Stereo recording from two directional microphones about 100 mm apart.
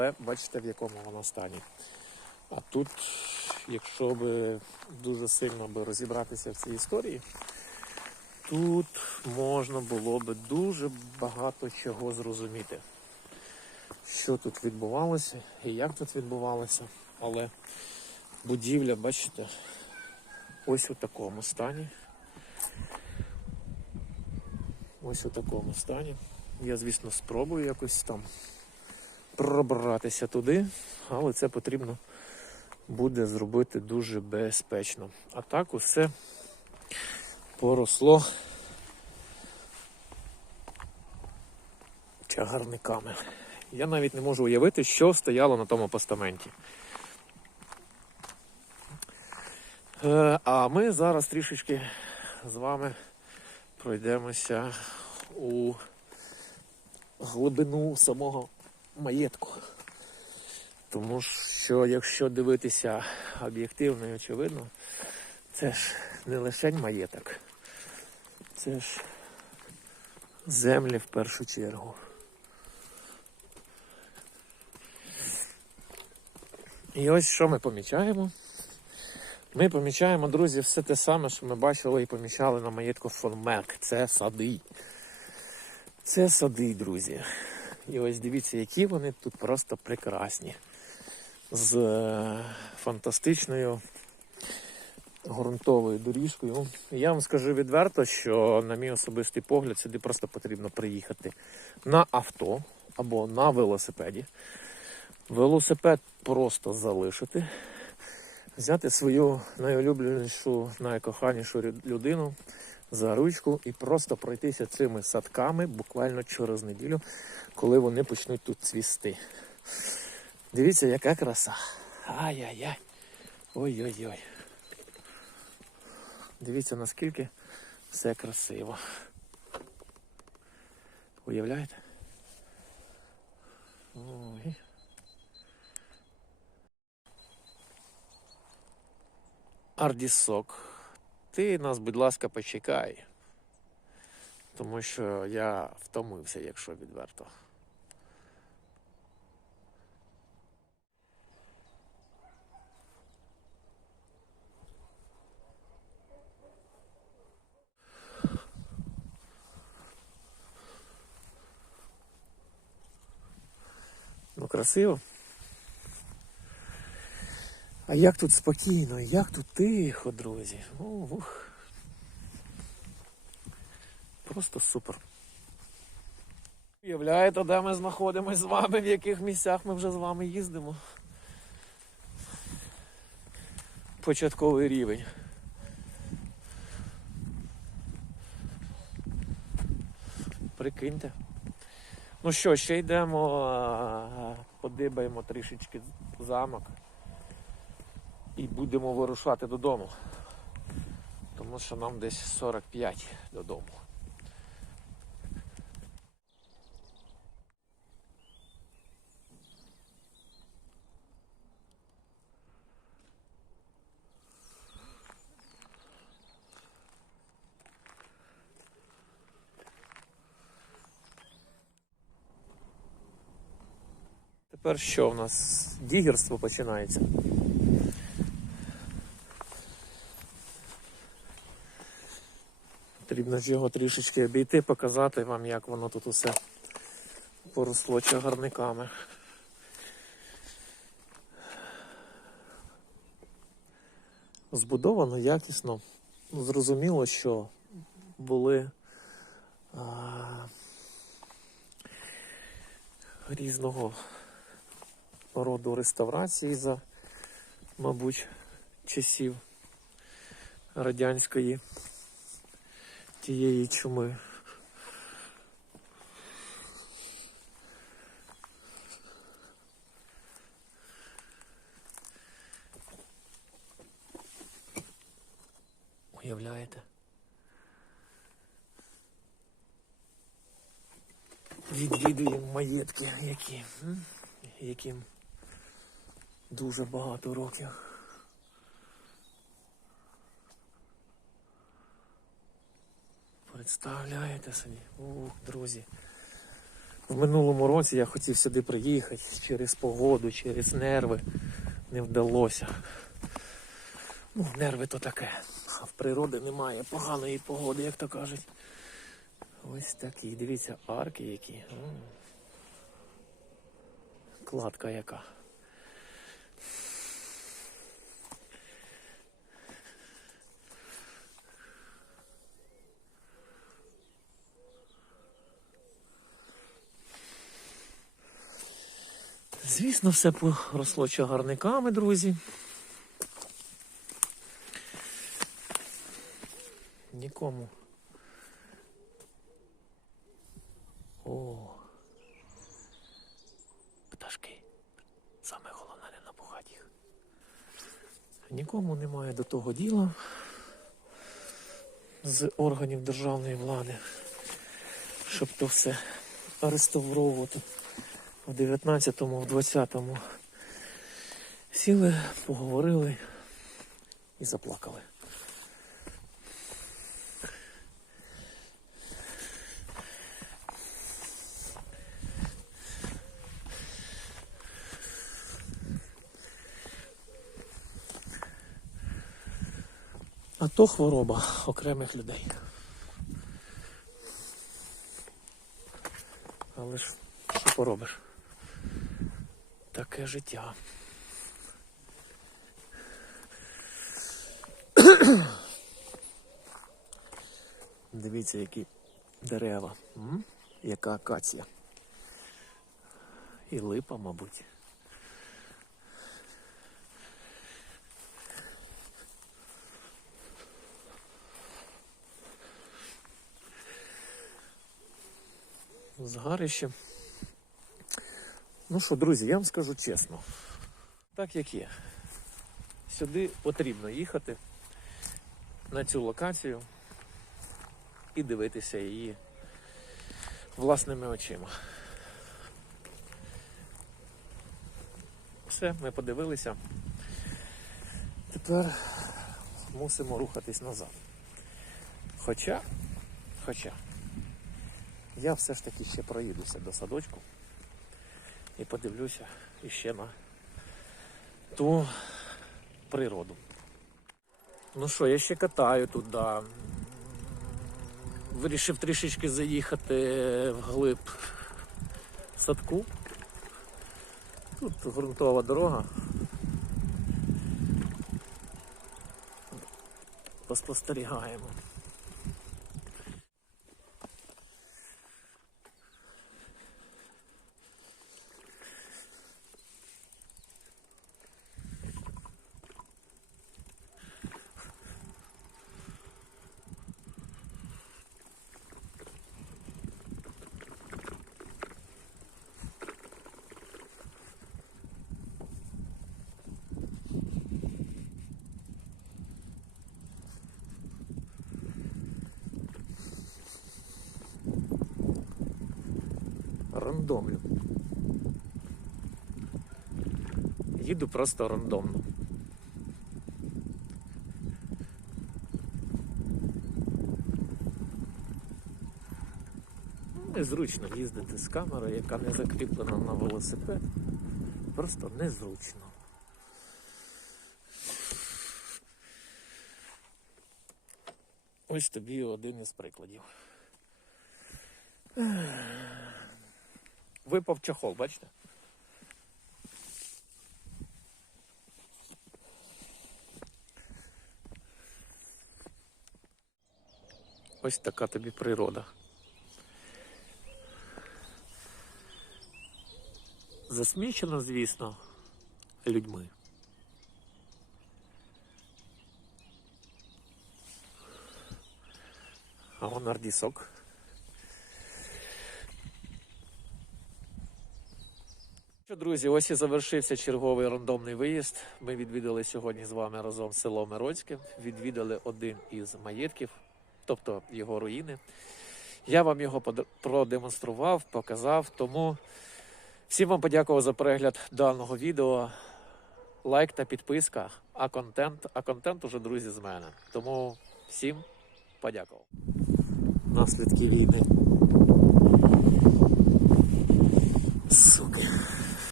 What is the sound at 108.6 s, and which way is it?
Speech, 30° right (ahead or behind).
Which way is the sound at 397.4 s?
45° left (ahead or behind).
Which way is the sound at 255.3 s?
30° left (ahead or behind).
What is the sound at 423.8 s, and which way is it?
Speech, 5° right (ahead or behind).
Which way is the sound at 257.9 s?
15° left (ahead or behind).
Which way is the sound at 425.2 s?
25° left (ahead or behind).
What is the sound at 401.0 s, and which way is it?
Speech, 40° left (ahead or behind).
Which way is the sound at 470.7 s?
25° left (ahead or behind).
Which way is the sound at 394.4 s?
45° left (ahead or behind).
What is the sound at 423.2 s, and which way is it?
Speech, 5° left (ahead or behind).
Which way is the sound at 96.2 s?
55° right (ahead or behind).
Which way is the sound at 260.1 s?
5° left (ahead or behind).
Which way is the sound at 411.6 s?
5° right (ahead or behind).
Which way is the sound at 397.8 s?
30° left (ahead or behind).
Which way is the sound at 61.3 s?
45° right (ahead or behind).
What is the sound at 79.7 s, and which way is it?
Speech, 80° right.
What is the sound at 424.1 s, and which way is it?
Speech, 20° right (ahead or behind).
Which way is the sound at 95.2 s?
35° right (ahead or behind).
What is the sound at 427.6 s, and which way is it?
Walk, 30° left (ahead or behind).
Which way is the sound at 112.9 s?
25° right (ahead or behind).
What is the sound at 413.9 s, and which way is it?
Wheeze, 15° left (ahead or behind).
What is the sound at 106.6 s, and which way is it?
Speech, 25° right (ahead or behind).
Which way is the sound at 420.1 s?
20° left (ahead or behind).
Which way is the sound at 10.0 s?
25° left (ahead or behind).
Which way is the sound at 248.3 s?
20° left (ahead or behind).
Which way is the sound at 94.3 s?
50° right (ahead or behind).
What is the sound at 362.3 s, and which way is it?
Speech, 20° left (ahead or behind).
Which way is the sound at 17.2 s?
85° left.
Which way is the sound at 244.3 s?
20° left (ahead or behind).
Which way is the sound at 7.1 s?
25° left (ahead or behind).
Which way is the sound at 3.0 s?
65° left (ahead or behind).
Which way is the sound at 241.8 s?
5° left (ahead or behind).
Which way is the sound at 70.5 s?
25° right (ahead or behind).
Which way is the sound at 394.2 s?
35° left (ahead or behind).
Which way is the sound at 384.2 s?
40° left (ahead or behind).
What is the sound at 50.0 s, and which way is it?
Speech, 5° left (ahead or behind).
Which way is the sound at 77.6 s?
60° right (ahead or behind).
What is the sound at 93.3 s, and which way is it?
Speech, 25° right (ahead or behind).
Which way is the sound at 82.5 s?
20° right (ahead or behind).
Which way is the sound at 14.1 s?
40° left (ahead or behind).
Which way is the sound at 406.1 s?
40° left (ahead or behind).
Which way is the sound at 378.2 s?
30° left (ahead or behind).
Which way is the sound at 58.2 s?
60° left (ahead or behind).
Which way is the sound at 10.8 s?
40° left (ahead or behind).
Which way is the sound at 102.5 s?
35° right (ahead or behind).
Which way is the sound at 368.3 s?
45° left (ahead or behind).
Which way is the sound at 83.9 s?
45° right (ahead or behind).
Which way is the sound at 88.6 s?
35° right (ahead or behind).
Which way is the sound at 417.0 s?
30° left (ahead or behind).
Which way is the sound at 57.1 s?
40° left (ahead or behind).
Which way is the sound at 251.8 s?
20° left (ahead or behind).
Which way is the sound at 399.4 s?
25° left (ahead or behind).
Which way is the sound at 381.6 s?
65° left (ahead or behind).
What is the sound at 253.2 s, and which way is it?
Speech, 15° left (ahead or behind).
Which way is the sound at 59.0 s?
40° left (ahead or behind).